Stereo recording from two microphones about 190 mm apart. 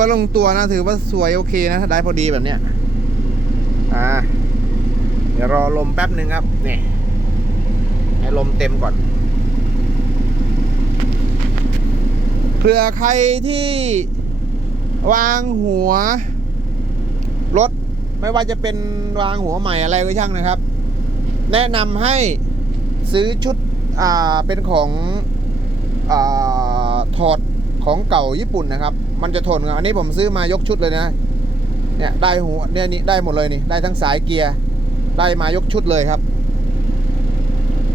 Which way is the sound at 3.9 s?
15° right (ahead or behind).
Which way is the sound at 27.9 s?
25° right (ahead or behind).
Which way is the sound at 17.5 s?
40° right (ahead or behind).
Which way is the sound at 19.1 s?
25° right (ahead or behind).